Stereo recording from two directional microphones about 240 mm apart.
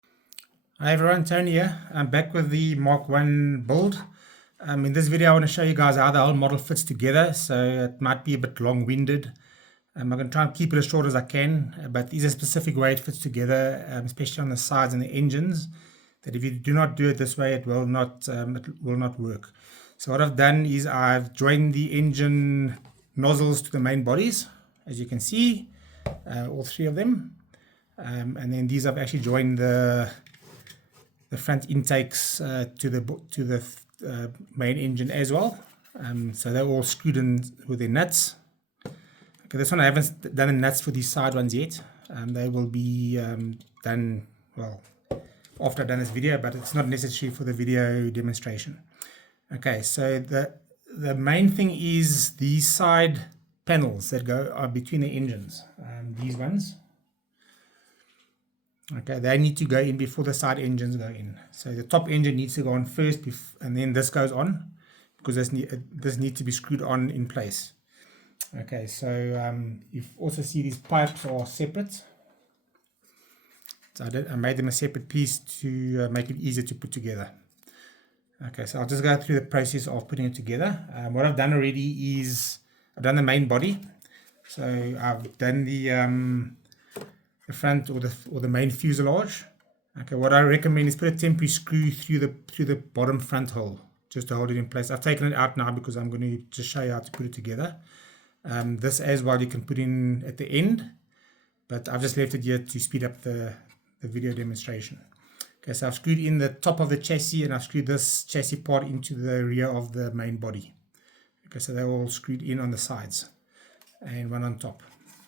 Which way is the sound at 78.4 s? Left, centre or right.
Right.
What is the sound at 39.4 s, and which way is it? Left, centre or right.
Speech, right.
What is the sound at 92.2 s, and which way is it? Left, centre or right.
Speech, right.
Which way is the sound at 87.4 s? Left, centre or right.
Right.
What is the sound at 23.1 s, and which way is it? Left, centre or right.
Speech, right.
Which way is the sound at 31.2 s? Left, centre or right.
Right.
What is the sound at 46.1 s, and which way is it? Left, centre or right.
Speech, right.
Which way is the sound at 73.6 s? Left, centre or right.
Right.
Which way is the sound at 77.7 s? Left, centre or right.
Right.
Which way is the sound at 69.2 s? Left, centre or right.
Right.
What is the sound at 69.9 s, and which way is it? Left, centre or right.
Speech, right.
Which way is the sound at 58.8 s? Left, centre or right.
Right.